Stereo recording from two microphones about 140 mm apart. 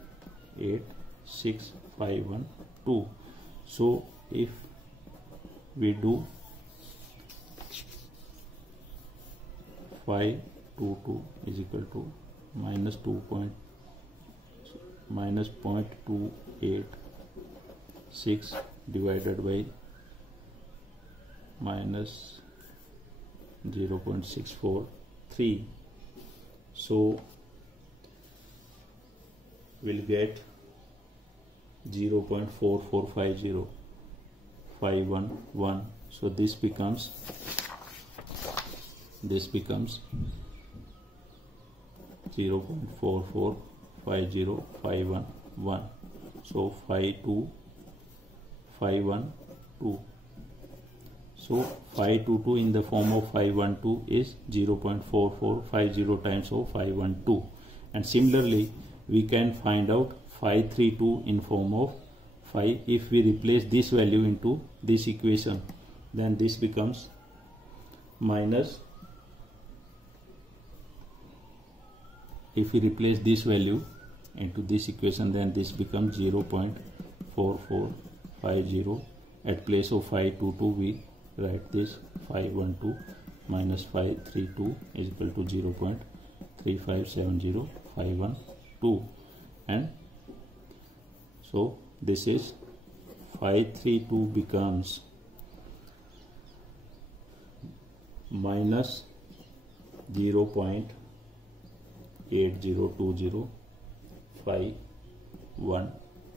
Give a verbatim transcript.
eight six five one two. So if we do five two two is equal to minus two point minus zero point two eight six divided by minus zero point six four three, so we'll get zero point four four five zero five one one. So this becomes this becomes zero point four four five zero five one one. So five two five one two. So five two two in the form of five one two is zero point four four five zero times of five one two, and similarly we can find out five three two in form of five. If we replace this value into this equation, then this becomes minus, if we replace this value into this equation, then this becomes zero point four four five zero. At place of five two two we write this five one two minus five three two is equal to zero point three five seven zero five one two, and so this is five three two becomes minus zero point eight zero two zero five one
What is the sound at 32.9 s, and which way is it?
Speech, 40° right (ahead or behind).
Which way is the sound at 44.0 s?
45° right (ahead or behind).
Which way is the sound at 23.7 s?
40° right (ahead or behind).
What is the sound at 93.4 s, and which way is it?
Speech, 50° right (ahead or behind).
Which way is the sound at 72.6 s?
50° right (ahead or behind).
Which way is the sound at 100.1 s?
50° right (ahead or behind).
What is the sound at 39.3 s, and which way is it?
Speech, 35° right (ahead or behind).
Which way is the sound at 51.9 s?
35° right (ahead or behind).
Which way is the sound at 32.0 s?
60° right (ahead or behind).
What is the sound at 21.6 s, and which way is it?
Speech, 35° right (ahead or behind).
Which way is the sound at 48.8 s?
40° right (ahead or behind).